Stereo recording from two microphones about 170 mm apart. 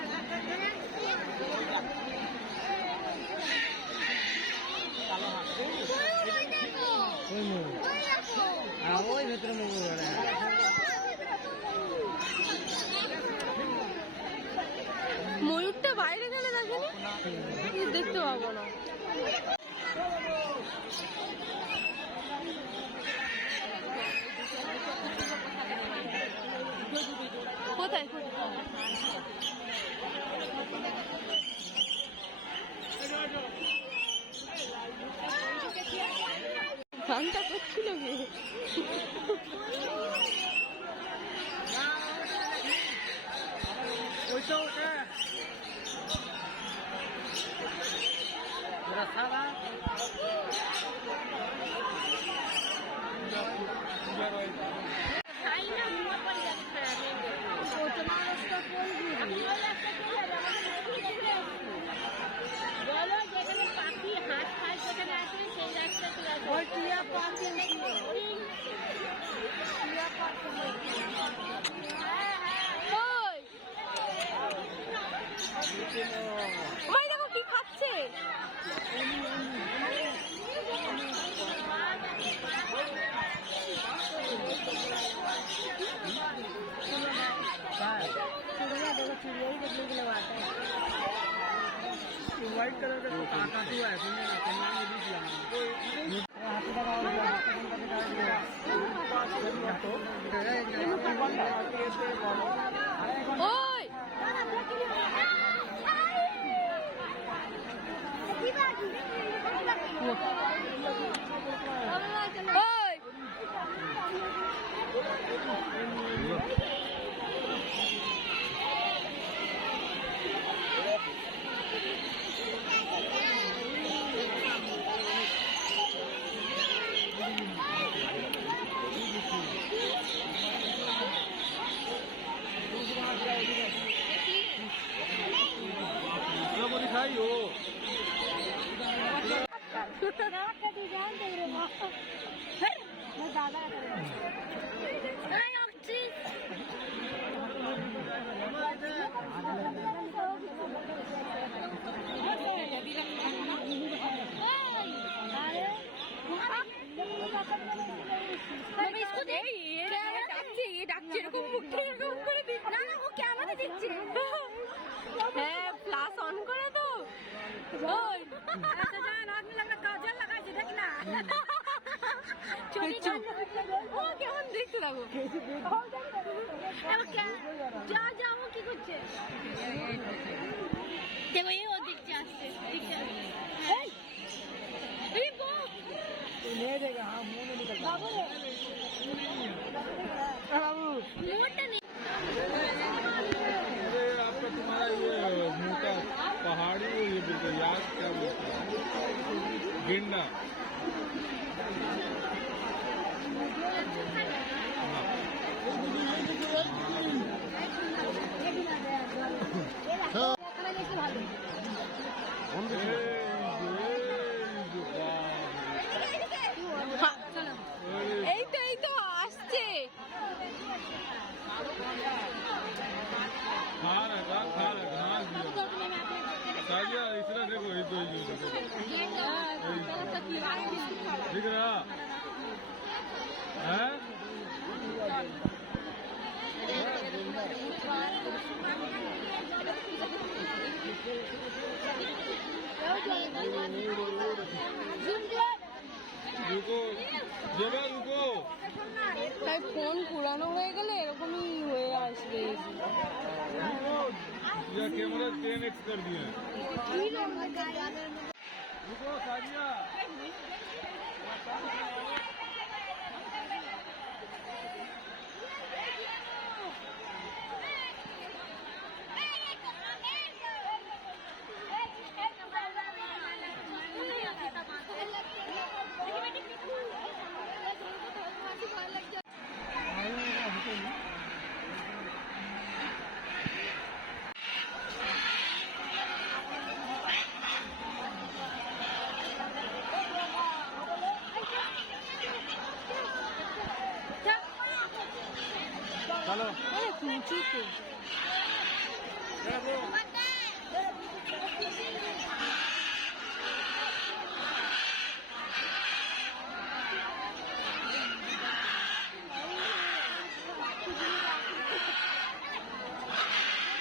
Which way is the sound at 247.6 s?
90° left.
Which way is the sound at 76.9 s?
35° left (ahead or behind).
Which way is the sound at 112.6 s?
50° left (ahead or behind).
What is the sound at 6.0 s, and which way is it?
Children playing, 65° left (ahead or behind).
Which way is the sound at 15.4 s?
10° left (ahead or behind).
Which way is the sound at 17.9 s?
10° left (ahead or behind).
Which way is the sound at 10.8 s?
60° left (ahead or behind).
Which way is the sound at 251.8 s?
25° left (ahead or behind).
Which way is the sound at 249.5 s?
25° left (ahead or behind).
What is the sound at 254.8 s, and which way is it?
A man's voice, 90° left.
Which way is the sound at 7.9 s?
65° left (ahead or behind).